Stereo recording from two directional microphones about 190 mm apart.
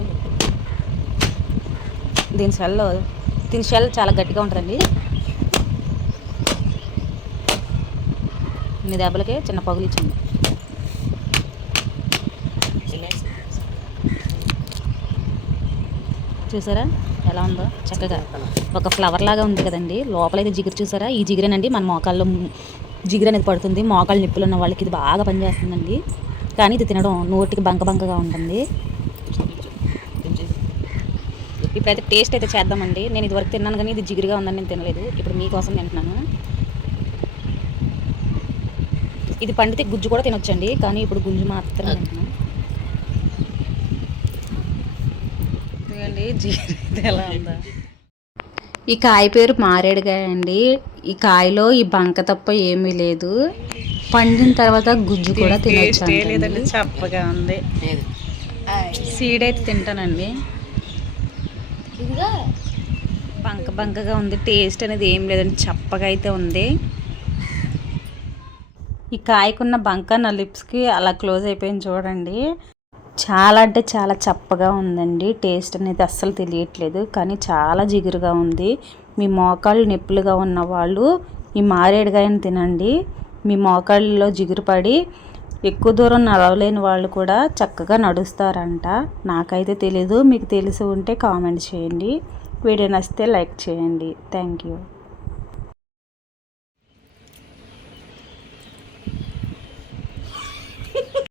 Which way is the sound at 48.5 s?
15° left (ahead or behind).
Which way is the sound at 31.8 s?
10° left (ahead or behind).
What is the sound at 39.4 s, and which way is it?
Speech, 10° left (ahead or behind).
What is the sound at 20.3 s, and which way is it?
A woman's voice, centre (ahead or behind).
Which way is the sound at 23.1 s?
10° right (ahead or behind).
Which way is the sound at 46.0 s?
5° right (ahead or behind).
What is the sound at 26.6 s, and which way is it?
Speech, 10° right (ahead or behind).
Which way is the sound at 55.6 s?
Centre (ahead or behind).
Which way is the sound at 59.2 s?
Centre (ahead or behind).